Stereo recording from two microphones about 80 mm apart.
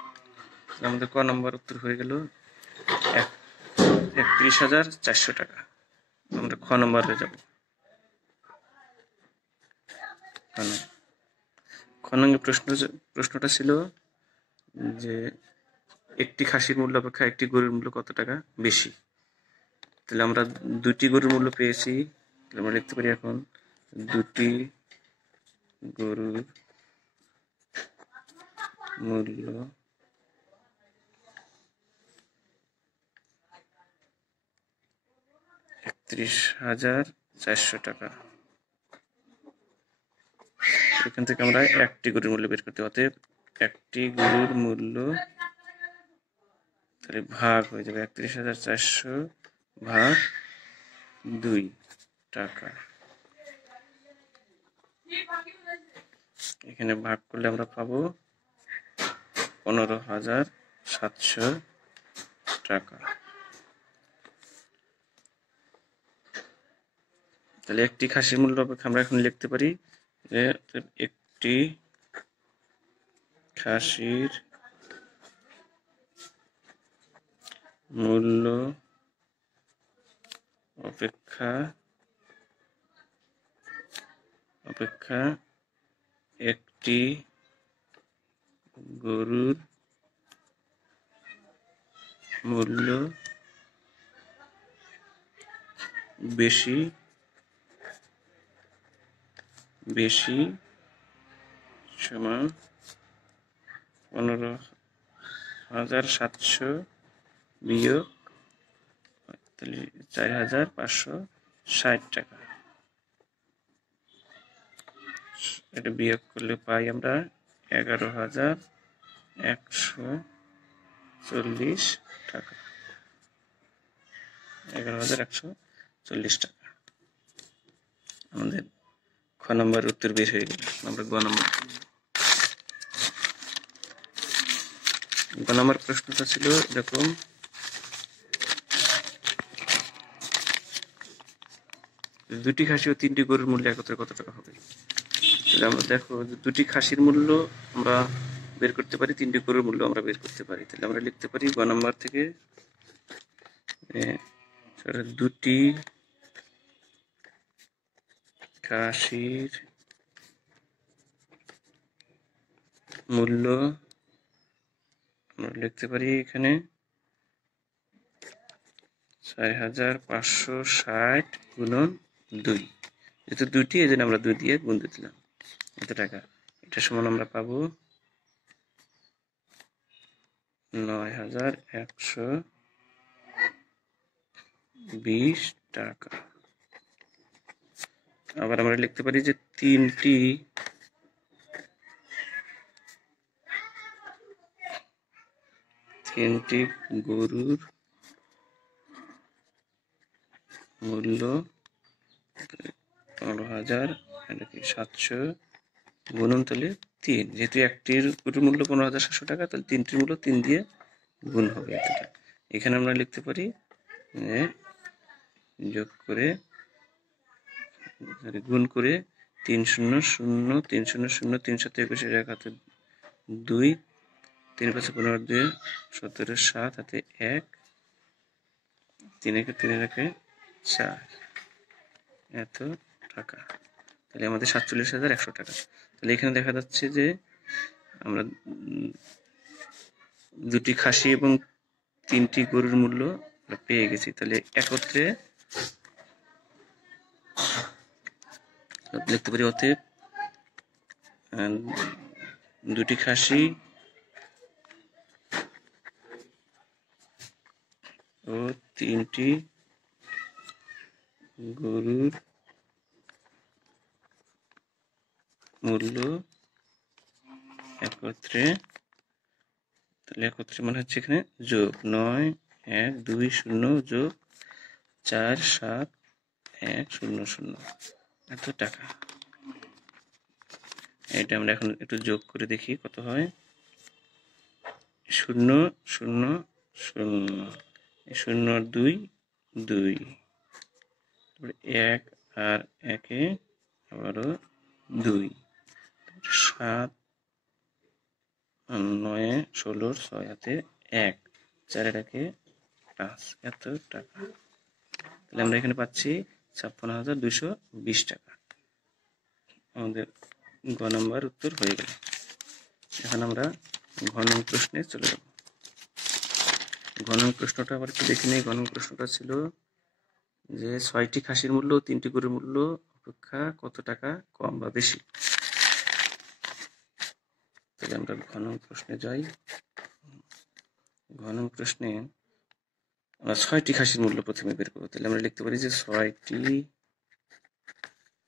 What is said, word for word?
আমাদের ক নম্বর উত্তর হয়ে গেল একত্রিশ হাজার চারশো টাকা। আমরা খ নম্বরে যাব। খ নম্বর প্রশ্ন প্রশ্নটা ছিল যে একটি খাসির মূল্য অপেক্ষা একটি গরুর মূল্য কত টাকা বেশি। তাহলে আমরা দুটি গরুর মূল্য পেয়েছি, আমরা লিখতে পারি এখন দুটি গরুর মূল্য একত্রিশ হাজার চারশো টাকা। এখান থেকে আমরা একটি গরুর মূল্য বের করতে, অতএব একটি গরুর মূল্য তাহলে ভাগ হয়ে যাবে একত্রিশ হাজার চারশো ভাগ দুই টাকা। এখানে ভাগ করলে আমরা পাবো পনেরো হাজার সাতশো টাকা। তাহলে একটি খাসির মূল্য অপেক্ষা আমরা এখন লিখতে পারি যে একটি খাসির মূল্য অপেক্ষা অপেক্ষা একটি গরুর মূল্য বেশি বেশি সমান পনেরো হাজার সাতশো বিয়োগ চার হাজার পাঁচশো ষাট টাকা। এটা বিয়োগ করলে পাই আমরা এগারো হাজার একশো চল্লিশ টাকা। এগারো হাজার একশো চল্লিশ টাকা আমাদের খ নম্বর উত্তর বের হয়ে গেল। আমরা গ নম্বর গ নম্বর প্রশ্নটা ছিল এরকম, দুটি খাসি ও তিনটি গরুর মূল্য একত্রে কত টাকা হবে। তাহলে আমরা দেখো দুটি খাসির মূল্য আমরা বের করতে পারি, তিনটি গরুর মূল্য আমরা বের করতে পারি। তাহলে আমরা লিখতে পারি গ নম্বর থেকে দুটি খাসির মূল্য আমরা লিখতে পারি এখানে চার হাজার পাঁচশো ষাট গুণন দুই, যেহেতু দুটি এই জন্য আমরা দুই দিয়ে গুণ দিলাম এত টাকা। এটা সমান আমরা পাবো নয় হাজার একশো বিশ টাকা। আবার আমরা লিখতে পারি যে তিনটি তিনটি গরুর মূল্য পনেরো হাজার সাতশো গুণন তাহলে তিন, যেহেতু একটির গরুর মূল্য পনেরো হাজার সাতশো টাকা, তাহলে তিনটির মূল্য তিন দিয়ে গুণ হবে। এটা এখানে আমরা লিখতে পারি যোগ করে গুণ করে তিন শূন্য শূন্য তিন শূন্য শূন্য তিন সাথে একুশের এক হাতে দুই, তিন পাঁচে পনেরো দুই সতেরো সাত হাতে এক, তিন একে তিন একে চার, এত টাকা। তাহলে আমাদের সাতচল্লিশ হাজার একশো টাকা। তাহলে এখানে দেখা যাচ্ছে যে আমরা দুটি খাসি এবং তিনটি গরুর মূল্য পেয়ে গেছি। তাহলে একত্রে লিখতে পারি অতএব দুটি খাসি ও তিনটি গরুর মূল্য একত্রে, তাহলে একত্রে মানে হচ্ছে এখানে যোগ নয় এক দুই শূন্য যোগ চার সাত এক শূন্য শূন্য এত টাকা। এটা আমরা এখন একটু যোগ করে দেখি কত হয়। শূন্য শূন্য শূন্য শূন্য আর দুই দুই, এক আর একে আবারও দুই, সাত নয় ষোলোর ছয় হাতে এক, চারের একে পাঁচ, এত টাকা। তাহলে আমরা এখানে পাচ্ছি ছাপ্পান্ন হাজার দুইশো বিশ টাকা। আমাদের গ নাম্বার উত্তর হয়ে গেল। এখন আমরা ঘ নং প্রশ্নে চলে যাব। ঘ নং প্রশ্নটা আবার একটু দেখে নিই। ঘ নং প্রশ্নটা ছিল যে ছয়টি খাসির মূল্য তিনটি গরুর মূল্য অপেক্ষা কত টাকা কম বা বেশি। তাহলে আমরা ঘ নং প্রশ্নে যাই। ঘ নং প্রশ্নে আমরা ছয়টি খাসির মূল্য প্রথমে বের করবো। তাহলে আমরা লিখতে পারি যে ছয়টি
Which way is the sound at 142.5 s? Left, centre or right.
Right.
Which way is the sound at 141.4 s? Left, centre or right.
Right.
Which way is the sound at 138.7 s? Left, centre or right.
Centre.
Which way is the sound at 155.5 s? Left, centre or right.
Right.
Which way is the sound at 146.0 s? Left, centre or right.
Centre.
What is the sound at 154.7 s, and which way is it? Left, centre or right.
Music, right.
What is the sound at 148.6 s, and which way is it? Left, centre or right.
Speech, right.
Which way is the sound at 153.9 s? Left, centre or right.
Right.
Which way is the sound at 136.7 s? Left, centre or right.
Centre.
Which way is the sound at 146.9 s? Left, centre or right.
Right.